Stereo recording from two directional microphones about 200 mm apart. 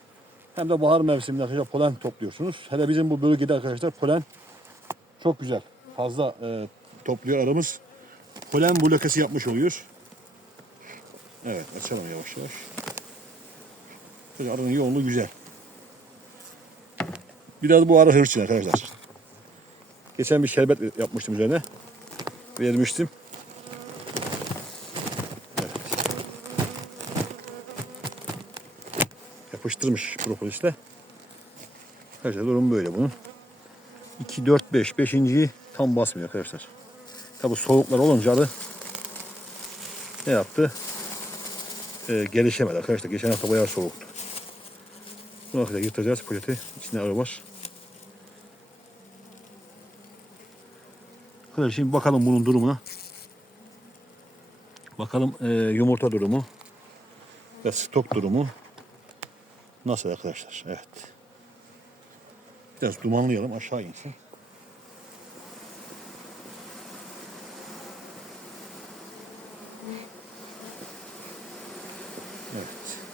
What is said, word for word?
hem de bahar mevsiminde arkadaşlar polen topluyorsunuz. Hele bizim bu bölgede arkadaşlar polen çok güzel. Fazla e, topluyor arımız. Polen blokası yapmış oluyor. Evet, açalım yavaş yavaş. Arının yoğunluğu güzel. Biraz bu arı hırçın arkadaşlar. Geçen bir şerbet yapmıştım üzerine. Vermiştim. Evet. Yapıştırmış propolisle. Arkadaşlar durum böyle bunun. iki, dört, beş. beşinciyi tam basmıyor arkadaşlar. Tabi soğuklar olunca arı ne yaptı? Ee, gelişemedi arkadaşlar. Geçen hafta bayağı soğuktu. Bunu arkadaşlar yırtacağız poşeti. İçinde arı var. Arkadaşlar şimdi bakalım bunun durumuna. Bakalım e, yumurta durumu ve stok durumu nasıl arkadaşlar? Evet. Biraz dumanlayalım, aşağı insin. Evet.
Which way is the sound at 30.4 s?
10° right (ahead or behind).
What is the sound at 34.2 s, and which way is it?
Speech, centre (ahead or behind).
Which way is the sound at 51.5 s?
5° left (ahead or behind).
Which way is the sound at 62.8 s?
45° right (ahead or behind).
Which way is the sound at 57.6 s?
35° right (ahead or behind).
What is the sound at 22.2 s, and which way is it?
Bee, 20° right (ahead or behind).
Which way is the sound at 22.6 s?
Centre (ahead or behind).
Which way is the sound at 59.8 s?
35° right (ahead or behind).